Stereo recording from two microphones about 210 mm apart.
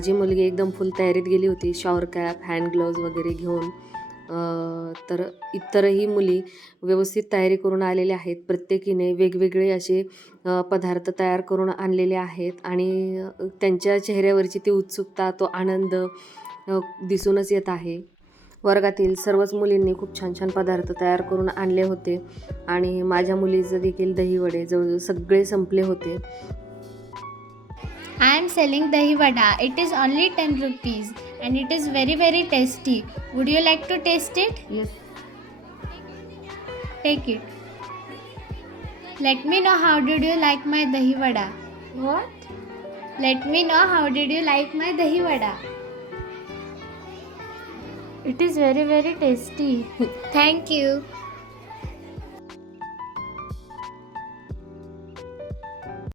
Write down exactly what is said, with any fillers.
माझी मुलगी एकदम फुल तयारीत गेली होती, शॉवर कॅप, हँड ग्लोव्ज वगैरे घेऊन. तर इतरही मुली व्यवस्थित तयारी करून आलेल्या आहेत. प्रत्येकीने वेगवेगळे असे पदार्थ तयार करून आणलेले आहेत आणि त्यांच्या चेहऱ्यावरची ती उत्सुकता, तो आनंद दिसूनच येत आहे. वर्गातील सर्वच मुलींनी खूप छान छान पदार्थ तयार करून आणले होते आणि माझ्या मुलीचं देखील दहीवडे जवळजवळ सगळे संपले होते. I am selling dahi vada. It is only ten rupees and it is very very tasty. Would you like to taste it? Yes. Take it. Let me know how did you like my dahi vada. What? Let me know how did you like my dahi vada. It is very very tasty. Thank you.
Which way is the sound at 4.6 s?
15° left (ahead or behind).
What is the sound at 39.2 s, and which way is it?
A woman's voice, 40° right (ahead or behind).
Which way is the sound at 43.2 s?
40° right (ahead or behind).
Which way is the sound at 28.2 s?
40° right (ahead or behind).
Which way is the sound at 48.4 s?
45° right (ahead or behind).